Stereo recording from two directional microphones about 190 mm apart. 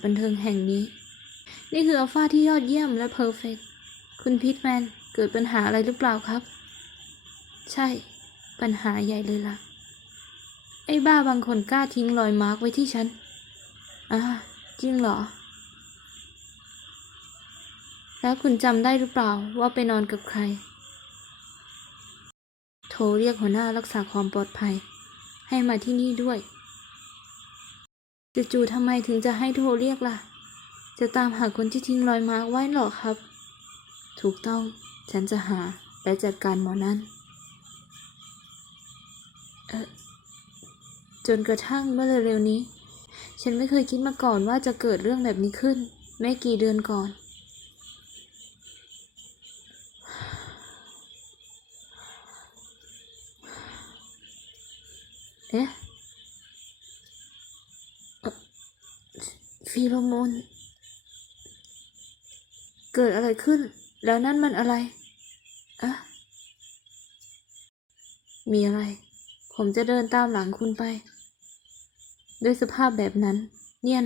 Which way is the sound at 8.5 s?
30° left (ahead or behind).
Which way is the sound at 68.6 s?
35° left (ahead or behind).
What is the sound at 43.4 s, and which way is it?
A woman's voice, 35° left (ahead or behind).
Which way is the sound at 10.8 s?
35° left (ahead or behind).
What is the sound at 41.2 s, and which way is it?
A woman's voice, 35° left (ahead or behind).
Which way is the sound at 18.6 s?
35° left (ahead or behind).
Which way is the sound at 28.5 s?
30° left (ahead or behind).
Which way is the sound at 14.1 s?
30° left (ahead or behind).